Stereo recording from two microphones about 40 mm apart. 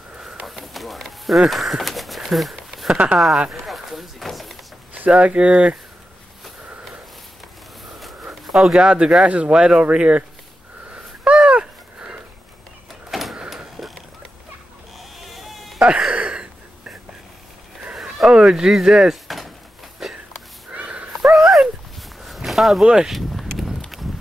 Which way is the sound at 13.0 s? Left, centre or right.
Centre.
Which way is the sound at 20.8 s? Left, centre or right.
Right.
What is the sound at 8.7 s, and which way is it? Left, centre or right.
Speech, right.